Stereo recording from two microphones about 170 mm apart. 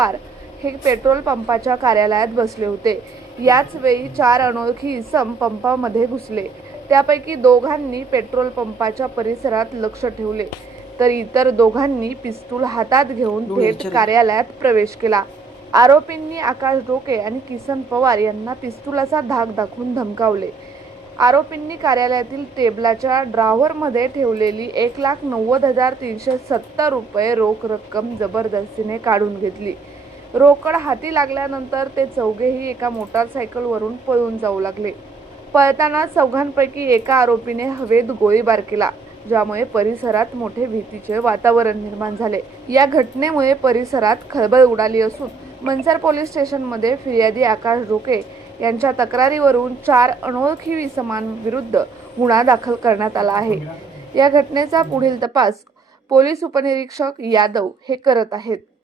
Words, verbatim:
हे पेट्रोल पंपाच्या कार्यालयात बसले होते। याच वेळी चार अनोळखी इसम पंपामध्ये घुसले। त्यापैकी दोघांनी पेट्रोल पंपाच्या परिसरात लक्ष ठेवले तर इतर दोघांनी पिस्तूल हातात घेऊन थेट कार्यालयात प्रवेश केला। आरोपींनी आकाश डोके आणि किसन पवार यांना पिस्तुलाचा धाक दाखवून धमकावले। आरोपींनी कार्यालयातील टेबलाच्या ड्रॉवरमध्ये ठेवलेली एक लाख नव्वद हजार तीनशे सत्तर रुपये रोख रक्कम जबरदस्तीने काढून घेतली। रोकड हाती लागल्यानंतर ते चौघेही एका मोटारसायकलवरून पळून जाऊ लागले। पळताना चौघांपैकी एका आरोपीने हवेत गोळीबार केला, ज्यामुळे परिसरात मोठे भीतीचे वातावरण निर्माण झाले। या घटनेमुळे परिसरात खळबळ उडाली असून मंचर पोलीस स्टेशनमध्ये फिर्यादी आकाश डोके यांच्या तक्रारीवरून चार अनोळखी इसमांविरुद्ध गुन्हा दाखल करण्यात आला आहे। या घटनेचा पुढील तपास पोलीस उपनिरीक्षक यादव हे करत आहेत।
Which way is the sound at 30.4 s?
15° right (ahead or behind).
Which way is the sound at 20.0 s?
20° right (ahead or behind).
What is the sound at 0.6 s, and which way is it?
A woman's voice, 15° right (ahead or behind).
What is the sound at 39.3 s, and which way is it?
A woman's voice, 15° right (ahead or behind).